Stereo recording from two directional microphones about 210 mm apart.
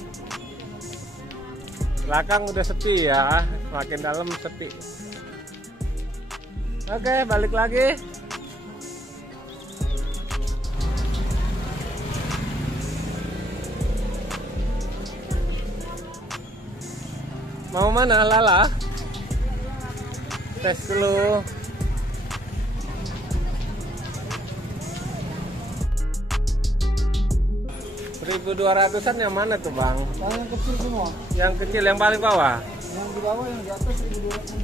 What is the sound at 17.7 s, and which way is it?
Speech, 15° right (ahead or behind).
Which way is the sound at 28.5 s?
25° right (ahead or behind).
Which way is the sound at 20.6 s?
20° right (ahead or behind).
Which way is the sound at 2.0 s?
15° right (ahead or behind).